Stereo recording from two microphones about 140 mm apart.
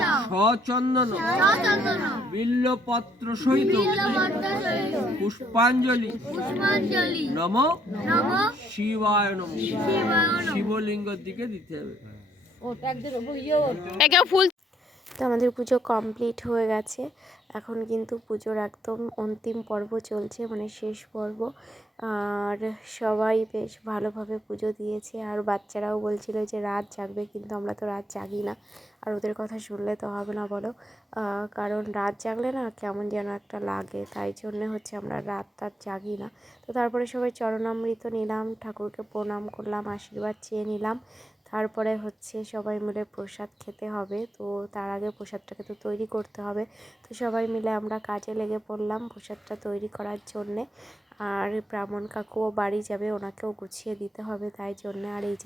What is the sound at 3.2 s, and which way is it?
Speech, 25° right (ahead or behind).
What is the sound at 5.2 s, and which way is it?
Speech, 25° right (ahead or behind).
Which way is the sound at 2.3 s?
40° right (ahead or behind).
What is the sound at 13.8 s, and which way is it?
Speech, 5° right (ahead or behind).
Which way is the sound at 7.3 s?
25° right (ahead or behind).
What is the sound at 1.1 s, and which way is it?
Speech, 10° right (ahead or behind).